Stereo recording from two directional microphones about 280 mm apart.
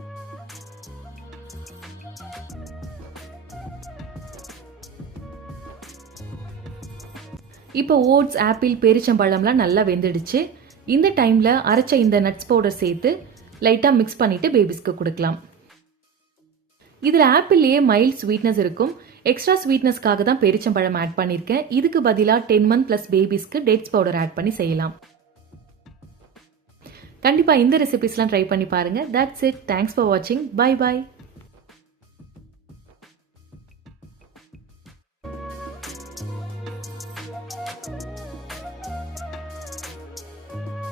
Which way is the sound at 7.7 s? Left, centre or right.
Right.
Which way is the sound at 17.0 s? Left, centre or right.
Right.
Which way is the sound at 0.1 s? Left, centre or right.
Centre.